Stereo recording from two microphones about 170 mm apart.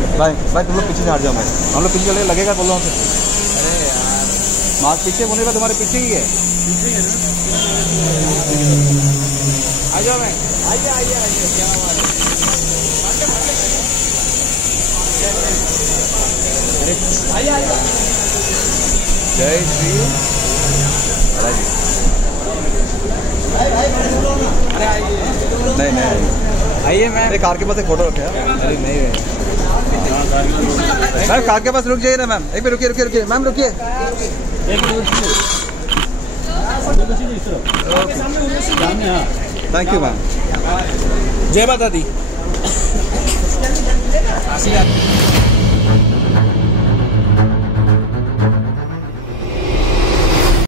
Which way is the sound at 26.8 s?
70° left (ahead or behind).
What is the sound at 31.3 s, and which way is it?
Speech, 15° right (ahead or behind).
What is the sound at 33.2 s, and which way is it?
A man's voice, 30° right (ahead or behind).